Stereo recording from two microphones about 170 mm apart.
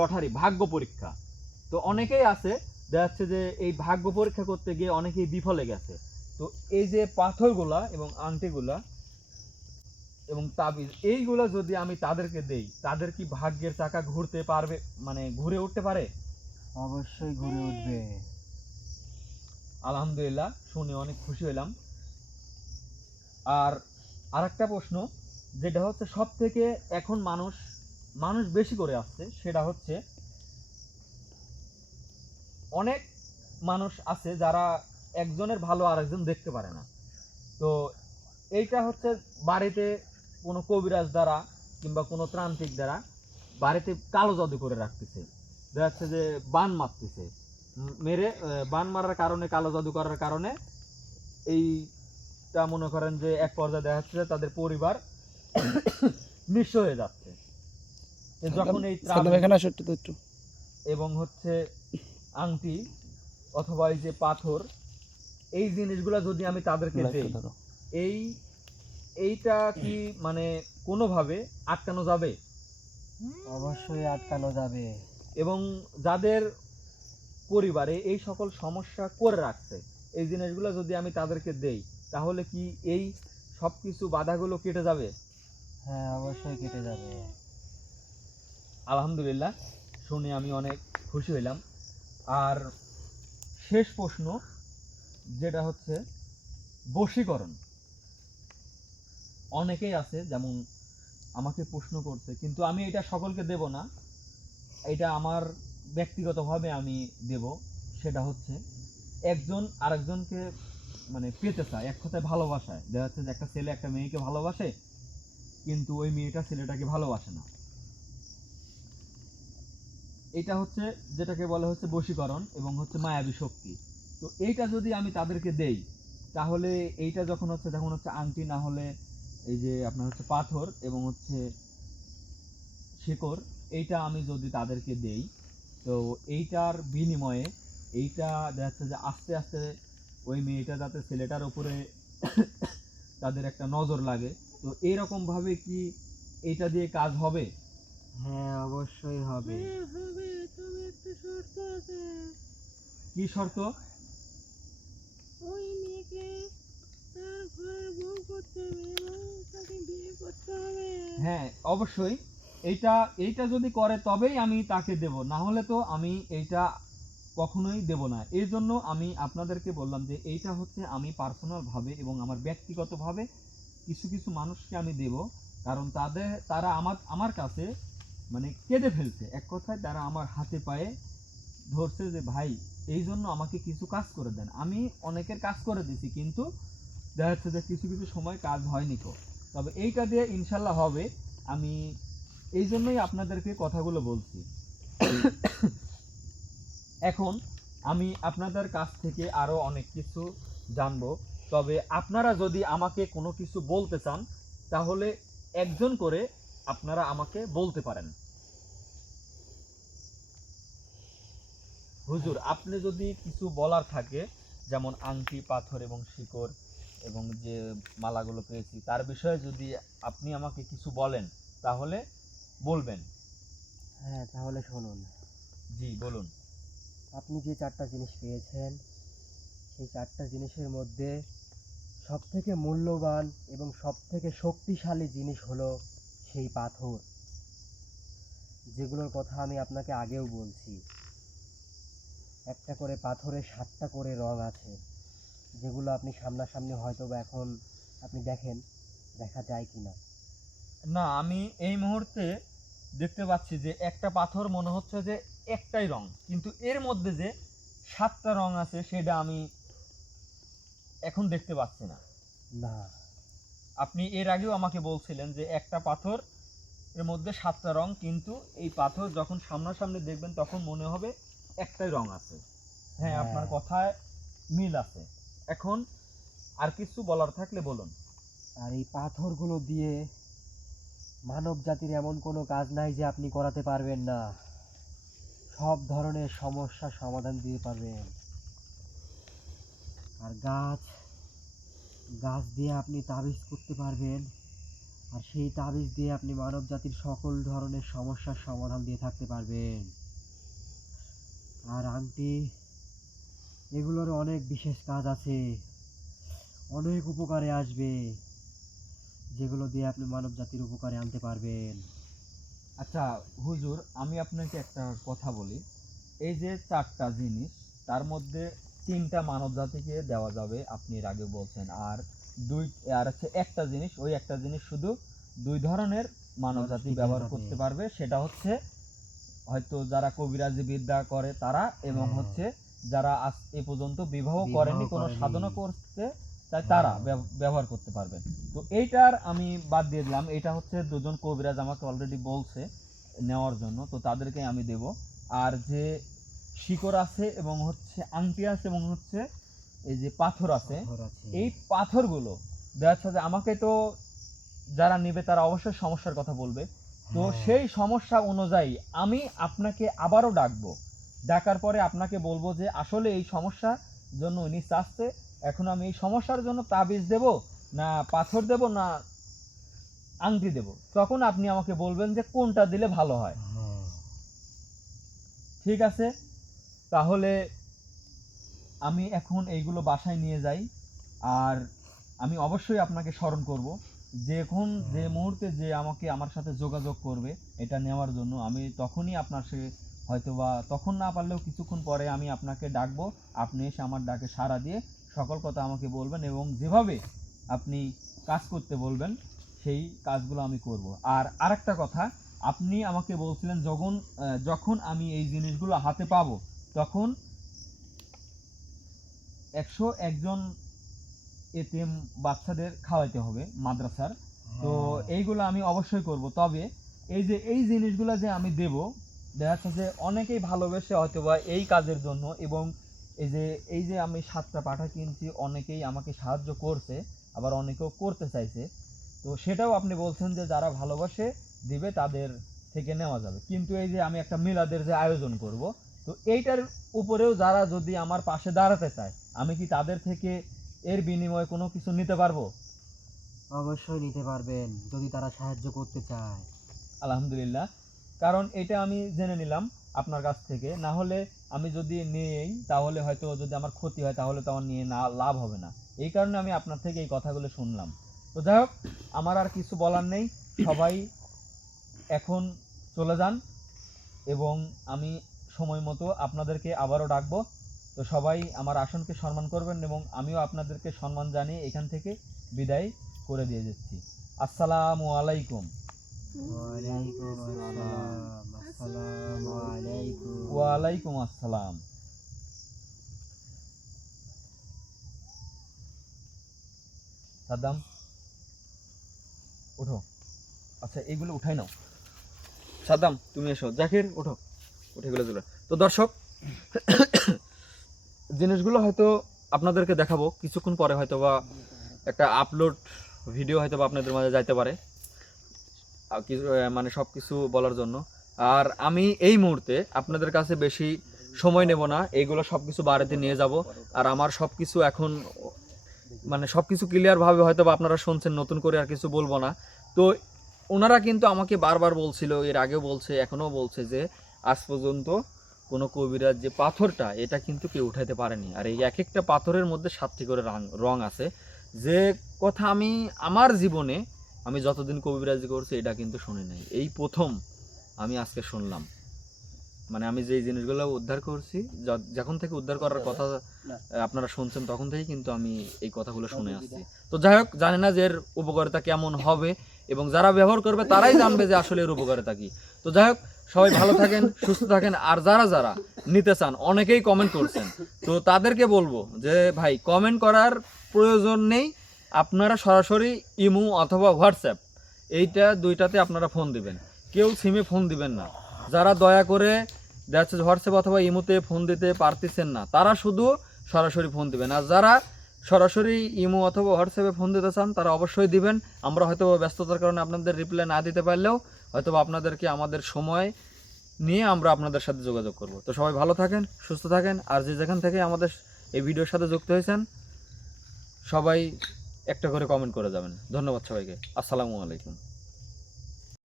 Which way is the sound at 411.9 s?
5° left (ahead or behind).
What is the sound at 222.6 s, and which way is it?
Cricket, 10° left (ahead or behind).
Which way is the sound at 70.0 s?
10° left (ahead or behind).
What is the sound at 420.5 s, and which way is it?
Speech, 5° left (ahead or behind).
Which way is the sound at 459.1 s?
5° left (ahead or behind).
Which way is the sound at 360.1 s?
10° right (ahead or behind).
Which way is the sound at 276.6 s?
5° right (ahead or behind).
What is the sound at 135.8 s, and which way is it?
Cricket, 5° right (ahead or behind).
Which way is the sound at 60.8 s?
5° right (ahead or behind).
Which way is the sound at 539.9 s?
5° right (ahead or behind).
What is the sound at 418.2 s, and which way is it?
Speech, 10° left (ahead or behind).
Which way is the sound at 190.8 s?
Centre (ahead or behind).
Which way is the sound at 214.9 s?
5° right (ahead or behind).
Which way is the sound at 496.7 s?
5° right (ahead or behind).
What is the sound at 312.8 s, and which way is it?
Speech, 5° right (ahead or behind).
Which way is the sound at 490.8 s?
10° right (ahead or behind).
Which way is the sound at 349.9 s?
5° right (ahead or behind).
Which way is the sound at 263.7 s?
5° left (ahead or behind).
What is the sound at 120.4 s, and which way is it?
Cricket, centre (ahead or behind).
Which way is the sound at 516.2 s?
10° right (ahead or behind).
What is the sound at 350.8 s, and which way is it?
Speech, 15° left (ahead or behind).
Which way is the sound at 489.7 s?
10° right (ahead or behind).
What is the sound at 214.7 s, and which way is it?
Speech, 5° left (ahead or behind).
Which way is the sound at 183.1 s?
Centre (ahead or behind).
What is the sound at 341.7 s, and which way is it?
Cricket, centre (ahead or behind).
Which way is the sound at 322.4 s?
5° left (ahead or behind).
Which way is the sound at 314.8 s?
10° right (ahead or behind).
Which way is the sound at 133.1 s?
5° right (ahead or behind).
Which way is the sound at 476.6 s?
10° left (ahead or behind).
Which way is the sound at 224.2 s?
10° left (ahead or behind).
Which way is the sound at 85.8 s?
10° left (ahead or behind).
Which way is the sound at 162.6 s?
5° right (ahead or behind).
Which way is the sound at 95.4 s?
Centre (ahead or behind).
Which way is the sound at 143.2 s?
Centre (ahead or behind).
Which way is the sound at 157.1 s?
10° right (ahead or behind).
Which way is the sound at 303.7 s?
10° left (ahead or behind).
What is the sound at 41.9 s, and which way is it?
Speech, 5° left (ahead or behind).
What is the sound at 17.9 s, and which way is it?
Speech, 10° left (ahead or behind).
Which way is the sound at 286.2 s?
10° left (ahead or behind).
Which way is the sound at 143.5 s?
5° right (ahead or behind).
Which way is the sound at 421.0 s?
5° right (ahead or behind).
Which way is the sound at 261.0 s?
Centre (ahead or behind).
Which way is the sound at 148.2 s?
10° left (ahead or behind).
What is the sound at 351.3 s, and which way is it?
Speech, 5° right (ahead or behind).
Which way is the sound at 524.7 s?
10° right (ahead or behind).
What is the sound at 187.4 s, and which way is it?
Speech, 10° right (ahead or behind).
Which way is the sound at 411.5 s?
10° right (ahead or behind).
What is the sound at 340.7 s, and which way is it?
Speech, 5° right (ahead or behind).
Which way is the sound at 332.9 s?
5° right (ahead or behind).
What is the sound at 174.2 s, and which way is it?
Speech, 10° right (ahead or behind).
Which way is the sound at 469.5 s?
10° right (ahead or behind).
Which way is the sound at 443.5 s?
15° left (ahead or behind).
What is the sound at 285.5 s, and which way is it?
Speech, 10° left (ahead or behind).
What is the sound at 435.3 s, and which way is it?
Cricket, 10° right (ahead or behind).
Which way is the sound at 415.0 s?
10° right (ahead or behind).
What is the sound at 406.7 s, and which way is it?
Speech, 5° left (ahead or behind).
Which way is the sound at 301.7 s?
10° left (ahead or behind).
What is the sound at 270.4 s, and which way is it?
Speech, 5° left (ahead or behind).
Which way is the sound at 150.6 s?
10° right (ahead or behind).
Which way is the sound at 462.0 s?
10° right (ahead or behind).